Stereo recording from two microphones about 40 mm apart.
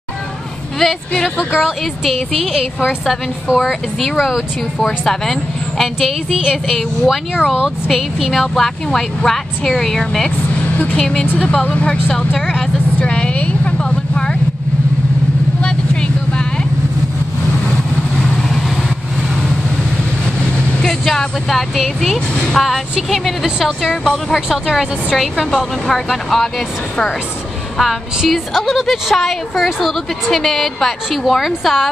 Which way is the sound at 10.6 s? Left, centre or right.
Left.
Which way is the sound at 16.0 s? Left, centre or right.
Left.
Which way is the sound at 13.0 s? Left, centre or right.
Left.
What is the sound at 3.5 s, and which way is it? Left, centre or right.
Speech, centre.